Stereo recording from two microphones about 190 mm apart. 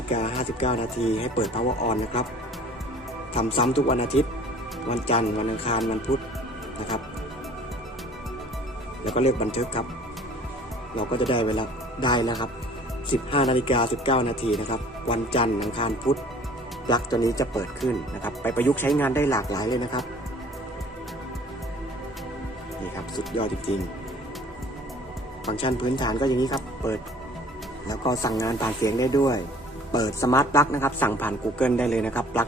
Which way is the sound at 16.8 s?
20° left (ahead or behind).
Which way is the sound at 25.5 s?
25° left (ahead or behind).